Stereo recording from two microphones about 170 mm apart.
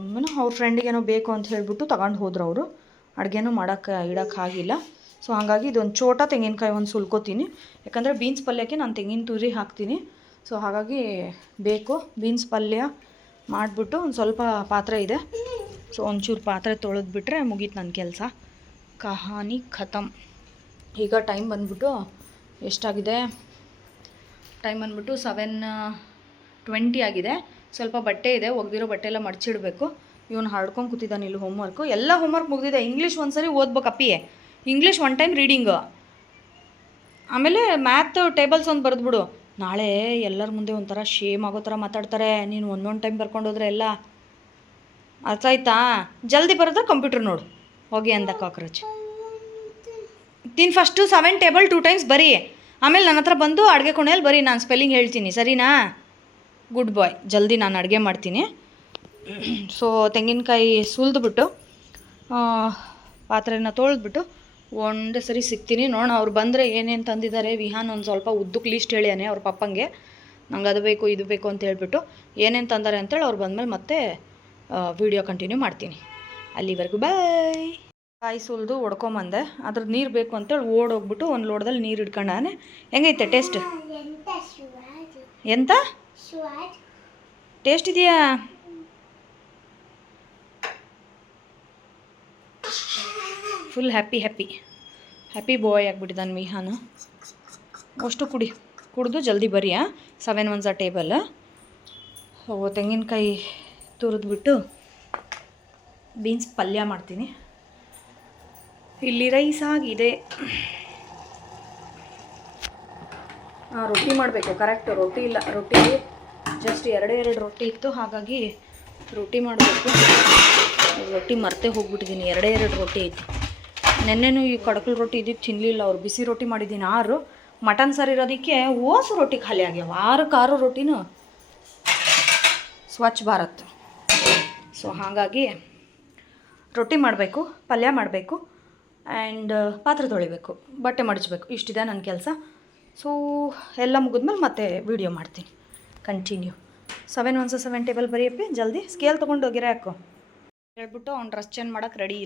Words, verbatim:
ಅವ್ರ ಫ್ರೆಂಡಿಗೇನೋ ಬೇಕು ಅಂತ ಹೇಳಿಬಿಟ್ಟು ತಗೊಂಡು ಹೋದ್ರು ಅವರು. ಅಡುಗೆನೂ ಮಾಡೋಕ್ಕೆ ಇಡೋಕ್ಕಾಗಿಲ್ಲ. ಸೊ ಹಾಗಾಗಿ ಇದೊಂದು ಚೋಟ ತೆಂಗಿನಕಾಯಿ ಒಂದು ಸುಲ್ಕೋತೀನಿ, ಯಾಕಂದರೆ ಬೀನ್ಸ್ ಪಲ್ಯಕ್ಕೆ ನಾನು ತೆಂಗಿನ ತುರಿ ಹಾಕ್ತೀನಿ. ಸೊ ಹಾಗಾಗಿ ಬೇಕು. ಬೀನ್ಸ್ ಪಲ್ಯ ಮಾಡಿಬಿಟ್ಟು ಒಂದು ಸ್ವಲ್ಪ ಪಾತ್ರೆ ಇದೆ, ಸೊ ಒಂಚೂರು ಪಾತ್ರೆ ತೊಳೆದ್ಬಿಟ್ರೆ ಮುಗೀತು ನನ್ನ ಕೆಲಸ. ಕಹಾನಿ ಖತಮ್. ಈಗ ಟೈಮ್ ಬಂದ್ಬಿಟ್ಟು ಎಷ್ಟಾಗಿದೆ, ಟೈಮ್ ಬಂದ್ಬಿಟ್ಟು ಸೆವೆನ್ ಟ್ವೆಂಟಿ ಆಗಿದೆ. ಸ್ವಲ್ಪ ಬಟ್ಟೆ ಇದೆ, ಒಗೆದಿರೋ ಬಟ್ಟೆ ಎಲ್ಲ ಮಡಚಿಡಬೇಕು. ಇವನು ಹರ್ಡ್ಕೊಂಡು ಕೂತಿದ್ದಾನೆ ಇಲ್ಲಿ. ಹೋಮ್ವರ್ಕು ಎಲ್ಲ ಹೋಮ್ವರ್ಕ್ ಮುಗಿದಿದೆ. ಇಂಗ್ಲೀಷ್ ಒಂದು ಸರಿ ಓದ್ಬೇಕು ಅಪ್ಪಿಯೇ, ಇಂಗ್ಲೀಷ್ ಒನ್ ಟೈಮ್ ರೀಡಿಂಗು, ಆಮೇಲೆ ಮ್ಯಾಥ್ ಟೇಬಲ್ಸ್ ಒಂದು ಬರೆದ್ಬಿಡು. ನಾಳೆ ಎಲ್ಲರ ಮುಂದೆ ಒಂಥರ ಶೇಮ್ ಆಗೋ ಥರ ಮಾತಾಡ್ತಾರೆ ನೀನು ಒಂದೊಂದು ಟೈಮ್ ಬರ್ಕೊಂಡೋದ್ರೆ ಎಲ್ಲ. ಅರ್ಥ ಆಯ್ತಾ? ಜಲ್ದಿ ಬರೋದ್ರೆ ಕಂಪ್ಯೂಟರ್ ನೋಡು ಹೋಗಿ ಅಂದ ಕಾಕ್ರೋಚ್. ನೀನು first seven table two times ಬರೀ, ಆಮೇಲೆ ನನ್ನ ಹತ್ರ ಬಂದು ಅಡುಗೆ ಕೋಣೆಯಲ್ಲಿ ಬರೀ, ನಾನು ಸ್ಪೆಲ್ಲಿಂಗ್ ಹೇಳ್ತೀನಿ ಸರಿನಾ? ಗುಡ್ ಬಾಯ್. ಜಲ್ದಿ ನಾನು ಅಡುಗೆ ಮಾಡ್ತೀನಿ. ಸೊ ತೆಂಗಿನಕಾಯಿ ಸುಲಿದ್ಬಿಟ್ಟು ಪಾತ್ರೆನ ತೊಳೆದ್ಬಿಟ್ಟು ಒಂದೇ ಸರಿ ಸಿಗ್ತೀನಿ. ನೋಡೋಣ ಅವ್ರು ಬಂದರೆ ಏನೇನು ತಂದಿದ್ದಾರೆ. ವಿಹಾನ್ ಒಂದು ಸ್ವಲ್ಪ ಉದ್ದಕ್ಕೆ ಲೀಸ್ಟ್ ಹೇಳ್ಯಾನೆ ಅವ್ರ ಪಪ್ಪಂಗೆ, ನಂಗೆ ಅದು ಬೇಕು ಇದು ಬೇಕು ಅಂತ ಹೇಳ್ಬಿಟ್ಟು ಏನೇನು ತಂದಾರೆ ಅಂತೇಳಿ ಅವ್ರು ಬಂದಮೇಲೆ ಮತ್ತೆ ವೀಡಿಯೋ ಕಂಟಿನ್ಯೂ ಮಾಡ್ತೀನಿ. ಅಲ್ಲಿವರೆಗೂ ಬಾಯ್. ಕಾಯಿ ಸುಲಿದು ಹೊಡ್ಕೊಂಬಂದೆ, ಅದ್ರದ್ದು ನೀರು ಬೇಕು ಅಂತೇಳಿ ಓಡೋಗ್ಬಿಟ್ಟು ಒಂದು ಲೋಟದಲ್ಲಿ ನೀರು ಇಟ್ಕೊಂಡಾನೆ. ಹೆಂಗೈತೆ ಟೇಸ್ಟ್? ಎಂತ ಟೇಸ್ಟ್ ಇದೆಯಾ? ಫುಲ್ ಹ್ಯಾಪಿ ಹ್ಯಾಪಿ ಹ್ಯಾಪಿ ಬಾಯ್ ಆಗಿಬಿಟ್ಟಿದ್ದಾನೆ ವಿಹಾನು. ಅಷ್ಟು ಕುಡಿ, ಕುಡಿದು ಜಲ್ದಿ ಬರಿಯಾ. ಸೆವೆನ್ ಒನ್ಸ್ ಆ ಟೇಬಲ್. ಸೊ ತೆಂಗಿನಕಾಯಿ ತುರಿದ್ಬಿಟ್ಟು ಬೀನ್ಸ್ ಪಲ್ಯ ಮಾಡ್ತೀನಿ. ಇಲ್ಲಿ ರೈಸ್ ಆಗಿದೆ. ಹಾಂ ರೊಟ್ಟಿ ಮಾಡಬೇಕು. ಕರೆಕ್ಟು, ರೊಟ್ಟಿ ಇಲ್ಲ. ರೊಟ್ಟಿ ಜಸ್ಟ್ ಎರಡೇ ಎರಡು ರೊಟ್ಟಿ ಇತ್ತು, ಹಾಗಾಗಿ ರೊಟ್ಟಿ ಮಾಡಬೇಕು. ರೊಟ್ಟಿ ಮರ್ತೇ ಹೋಗ್ಬಿಟ್ಟಿದ್ದೀನಿ. ಎರಡೇ ಎರಡು ರೊಟ್ಟಿ ಇತ್ತು. ನೆನ್ನೆನೂ ಈ ಕಡಕಲು ರೊಟ್ಟಿ ಇದ್ದಿದ್ದು ತಿನ್ನಲಿಲ್ಲ ಅವ್ರು. ಬಿಸಿ ರೊಟ್ಟಿ ಮಾಡಿದ್ದೀನಿ ಆರು. ಮಟನ್ ಸಾರು ಇರೋದಕ್ಕೆ ಓಸು ರೊಟ್ಟಿ ಖಾಲಿ ಆಗ್ಯಾವ. ಆರಕ್ಕೆ ಆರು ರೊಟ್ಟಿನೂ ಸ್ವಚ್ಛ ಭಾರತ್. ಸೊ ಹಾಗಾಗಿ ರೊಟ್ಟಿ ಮಾಡಬೇಕು, ಪಲ್ಯ ಮಾಡಬೇಕು, ಆ್ಯಂಡ್ ಪಾತ್ರೆ ತೊಳಿಬೇಕು, ಬಟ್ಟೆ ಮಡಚಬೇಕು. ಇಷ್ಟಿದೆ ನನ್ನ ಕೆಲಸ. ಸೊ ಎಲ್ಲ ಮುಗಿದ್ಮೇಲೆ ಮತ್ತೆ ವೀಡಿಯೋ ಮಾಡ್ತೀನಿ continue. Seven once seven table ಬರೆಯಪ್ಪಿ ಜಲ್ದಿ. ಸ್ಕೇಲ್ ತೊಗೊಂಡು ಗಿರ ಹಾಕು ಹೇಳ್ಬಿಟ್ಟು ಅವ್ನು ಡ್ರೆಸ್ ಚೇಂಜ್ ಮಾಡೋಕ್ಕೆ ರೆಡಿ.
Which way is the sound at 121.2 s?
30° right (ahead or behind).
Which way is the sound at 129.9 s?
20° right (ahead or behind).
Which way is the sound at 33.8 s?
15° right (ahead or behind).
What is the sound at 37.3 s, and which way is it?
A woman's voice, 10° right (ahead or behind).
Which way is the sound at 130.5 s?
35° right (ahead or behind).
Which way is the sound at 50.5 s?
15° right (ahead or behind).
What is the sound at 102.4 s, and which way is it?
A woman's voice, 15° right (ahead or behind).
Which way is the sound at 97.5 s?
15° right (ahead or behind).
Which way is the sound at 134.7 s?
15° right (ahead or behind).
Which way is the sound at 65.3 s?
35° right (ahead or behind).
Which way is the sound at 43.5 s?
15° right (ahead or behind).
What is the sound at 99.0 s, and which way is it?
A woman's voice, 10° right (ahead or behind).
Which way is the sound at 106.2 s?
Centre (ahead or behind).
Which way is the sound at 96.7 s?
40° right (ahead or behind).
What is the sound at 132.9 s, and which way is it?
A woman's voice, 15° right (ahead or behind).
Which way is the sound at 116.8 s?
15° left (ahead or behind).